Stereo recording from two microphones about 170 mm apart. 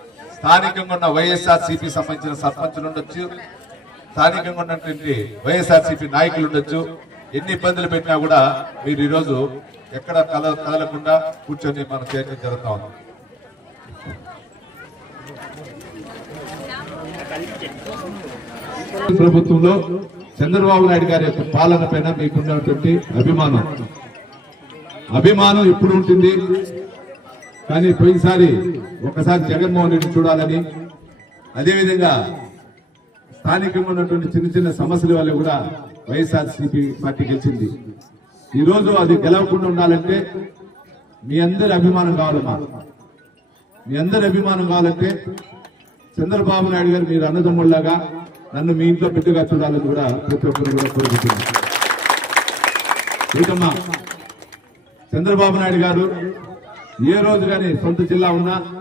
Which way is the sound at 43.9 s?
50° left (ahead or behind).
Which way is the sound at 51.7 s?
55° right (ahead or behind).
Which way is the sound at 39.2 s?
50° left (ahead or behind).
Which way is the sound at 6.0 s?
Centre (ahead or behind).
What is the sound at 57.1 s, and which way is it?
A man's voice, 50° left (ahead or behind).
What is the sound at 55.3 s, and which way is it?
A man's voice, 50° left (ahead or behind).